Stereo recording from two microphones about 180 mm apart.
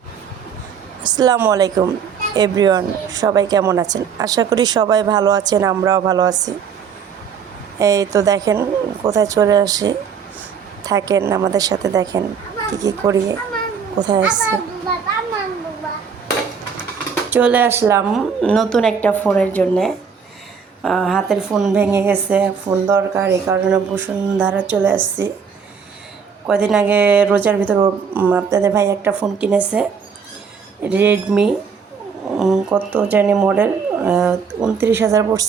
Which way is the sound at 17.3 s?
10° right (ahead or behind).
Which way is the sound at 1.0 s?
20° right (ahead or behind).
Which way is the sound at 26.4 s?
5° right (ahead or behind).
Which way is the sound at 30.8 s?
10° right (ahead or behind).